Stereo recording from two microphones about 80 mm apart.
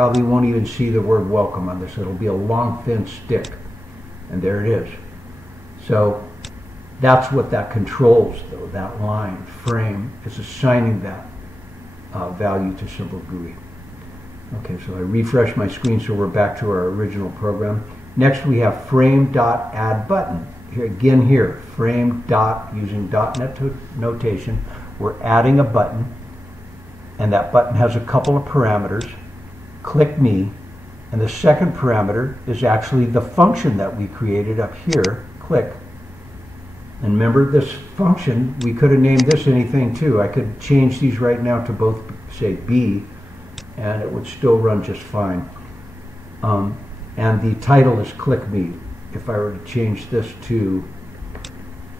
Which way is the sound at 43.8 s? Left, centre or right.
Right.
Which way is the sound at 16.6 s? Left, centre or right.
Right.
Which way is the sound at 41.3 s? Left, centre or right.
Centre.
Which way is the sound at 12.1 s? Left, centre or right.
Right.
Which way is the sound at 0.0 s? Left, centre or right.
Centre.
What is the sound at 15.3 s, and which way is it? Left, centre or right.
A man's voice, right.